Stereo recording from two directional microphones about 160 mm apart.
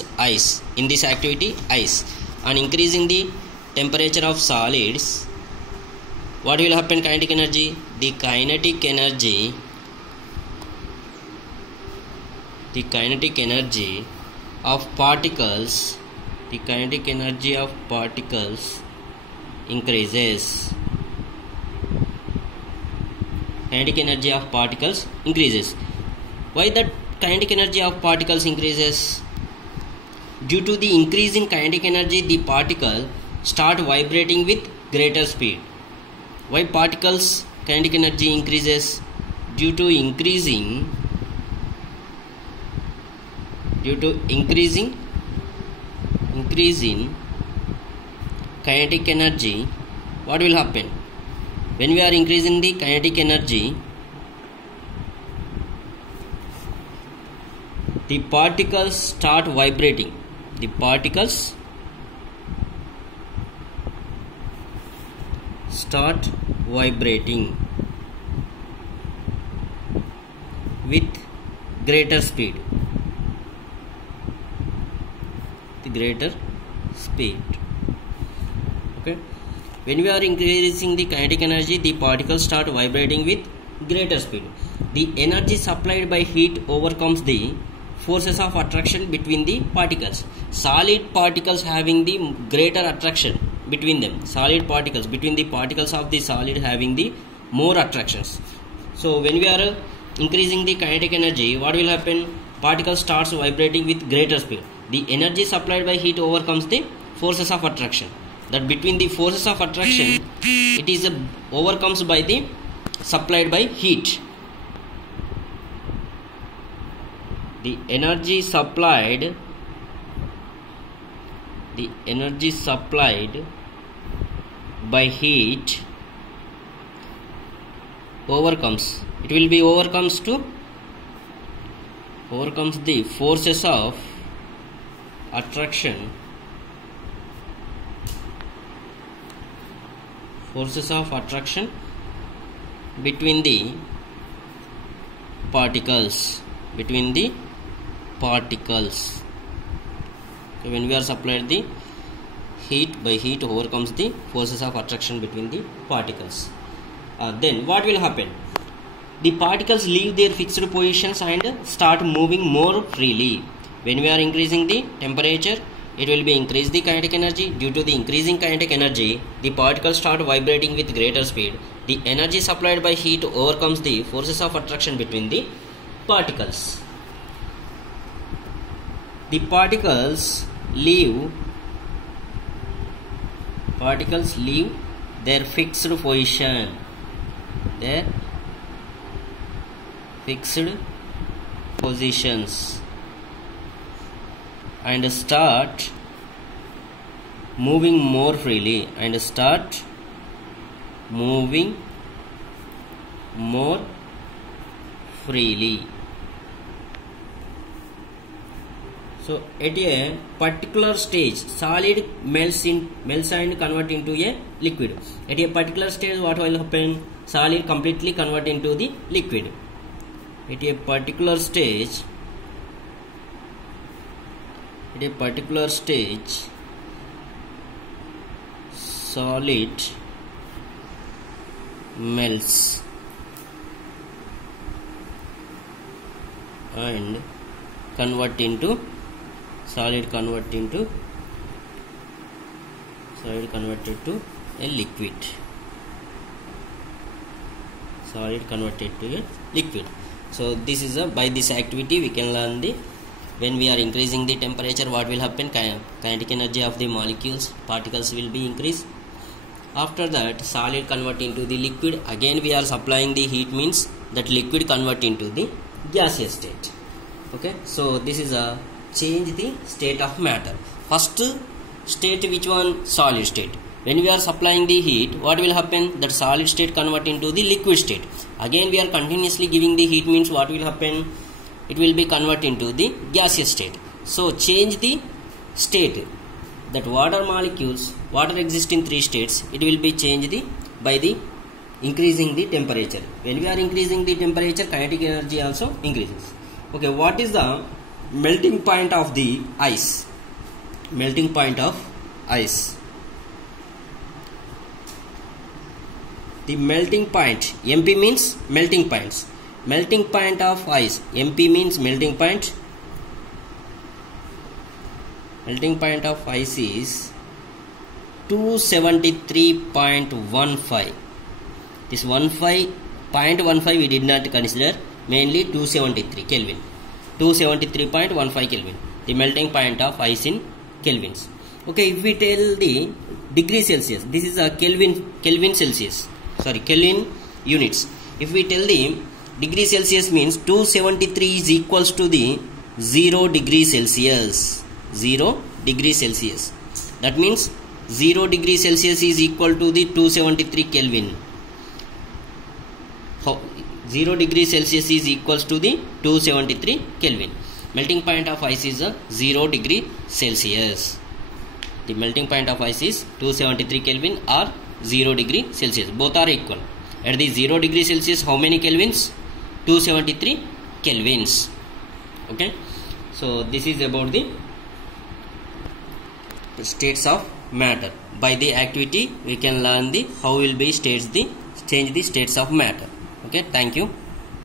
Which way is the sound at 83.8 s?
90° left.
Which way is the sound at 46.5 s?
70° left (ahead or behind).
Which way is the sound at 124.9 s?
60° left (ahead or behind).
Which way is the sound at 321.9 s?
65° left (ahead or behind).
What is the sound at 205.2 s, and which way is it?
Speech, 90° left.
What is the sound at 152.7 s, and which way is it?
Speech, 70° left (ahead or behind).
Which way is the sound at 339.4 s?
60° left (ahead or behind).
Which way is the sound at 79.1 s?
80° left.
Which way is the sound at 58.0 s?
70° left (ahead or behind).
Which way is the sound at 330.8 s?
70° left (ahead or behind).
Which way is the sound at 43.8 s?
75° left (ahead or behind).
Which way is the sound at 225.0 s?
80° left.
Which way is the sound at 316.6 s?
65° left (ahead or behind).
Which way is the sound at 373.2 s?
90° left.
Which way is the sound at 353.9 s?
70° left (ahead or behind).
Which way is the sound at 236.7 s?
60° left (ahead or behind).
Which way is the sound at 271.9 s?
55° left (ahead or behind).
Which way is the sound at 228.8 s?
80° left.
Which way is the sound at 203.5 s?
90° left.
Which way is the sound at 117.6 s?
60° left (ahead or behind).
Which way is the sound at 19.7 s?
75° left (ahead or behind).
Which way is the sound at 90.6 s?
65° left (ahead or behind).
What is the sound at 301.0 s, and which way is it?
Speech, 75° left (ahead or behind).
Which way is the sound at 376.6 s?
65° left (ahead or behind).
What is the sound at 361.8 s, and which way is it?
A man's voice, 70° left (ahead or behind).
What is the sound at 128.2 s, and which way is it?
A man's voice, 55° left (ahead or behind).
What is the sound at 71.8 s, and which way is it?
Speech, 90° left.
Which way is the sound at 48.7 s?
70° left (ahead or behind).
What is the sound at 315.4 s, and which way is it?
Speech, 55° left (ahead or behind).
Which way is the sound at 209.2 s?
90° left.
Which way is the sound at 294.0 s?
65° left (ahead or behind).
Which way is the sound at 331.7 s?
90° left.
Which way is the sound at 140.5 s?
75° left (ahead or behind).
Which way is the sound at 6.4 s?
50° left (ahead or behind).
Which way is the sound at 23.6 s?
60° left (ahead or behind).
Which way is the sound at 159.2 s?
55° left (ahead or behind).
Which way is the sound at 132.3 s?
60° left (ahead or behind).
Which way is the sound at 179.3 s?
90° left.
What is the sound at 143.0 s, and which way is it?
Speech, 65° left (ahead or behind).